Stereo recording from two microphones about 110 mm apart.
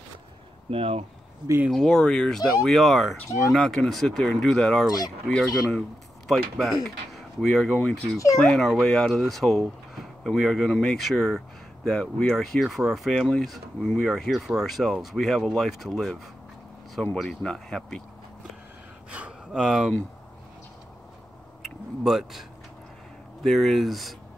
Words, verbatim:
Now, being warriors that we are, we're not going to sit there and do that, are we? We are going to fight back. We are going to plan our way out of this hole, and we are going to make sure that we are here for our families, and we are here for ourselves. We have a life to live. Somebody's not happy. Um, but there is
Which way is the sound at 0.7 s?
65° right (ahead or behind).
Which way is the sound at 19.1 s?
10° right (ahead or behind).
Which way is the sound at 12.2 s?
5° left (ahead or behind).